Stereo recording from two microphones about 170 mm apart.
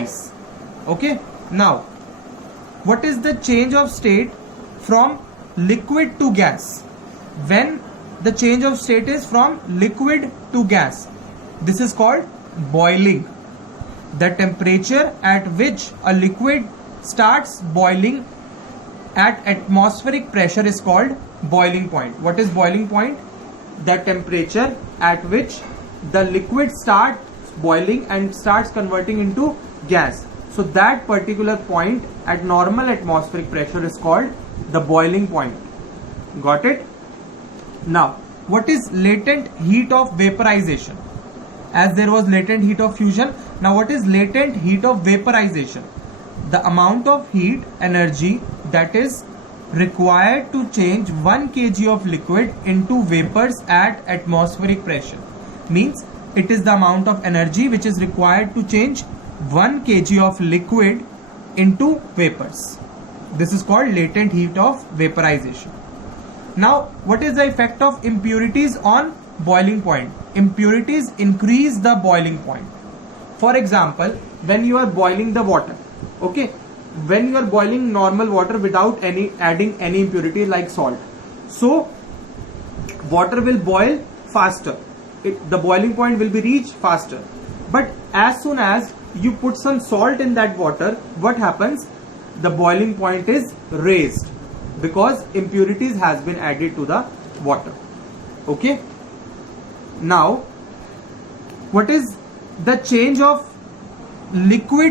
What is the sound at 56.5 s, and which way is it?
Speech, 80° right.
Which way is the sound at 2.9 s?
90° right.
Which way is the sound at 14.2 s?
90° right.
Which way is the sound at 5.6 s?
80° right.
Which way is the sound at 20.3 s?
85° right.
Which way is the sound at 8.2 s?
90° right.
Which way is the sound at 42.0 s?
90° right.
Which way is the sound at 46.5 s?
80° right.